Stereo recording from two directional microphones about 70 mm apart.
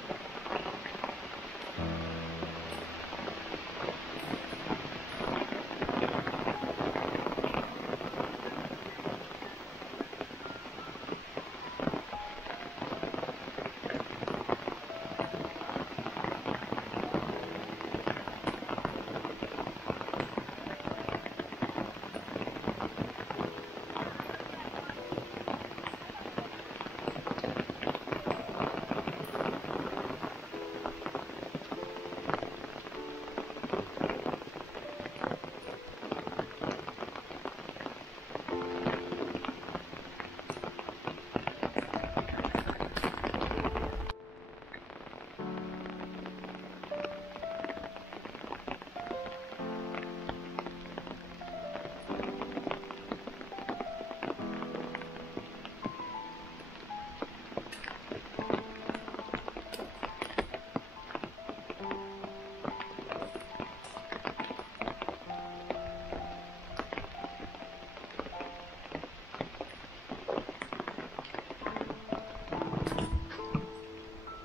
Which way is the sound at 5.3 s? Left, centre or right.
Centre.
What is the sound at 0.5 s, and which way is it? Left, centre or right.
Rain on surface, centre.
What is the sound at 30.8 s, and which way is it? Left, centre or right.
Music, centre.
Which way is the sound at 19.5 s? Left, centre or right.
Centre.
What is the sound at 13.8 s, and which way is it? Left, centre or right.
Rain, centre.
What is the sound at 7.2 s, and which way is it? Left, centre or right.
Rain on surface, centre.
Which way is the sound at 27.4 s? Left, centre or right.
Centre.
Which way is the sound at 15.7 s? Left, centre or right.
Centre.